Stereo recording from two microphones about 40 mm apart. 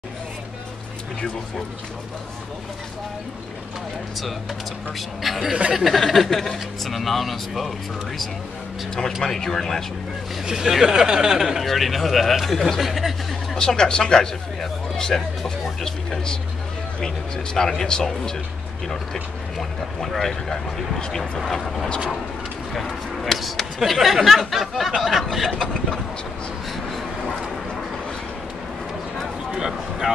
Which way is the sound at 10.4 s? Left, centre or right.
Centre.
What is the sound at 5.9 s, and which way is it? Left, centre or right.
Speech, centre.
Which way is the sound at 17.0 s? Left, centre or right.
Centre.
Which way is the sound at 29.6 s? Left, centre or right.
Centre.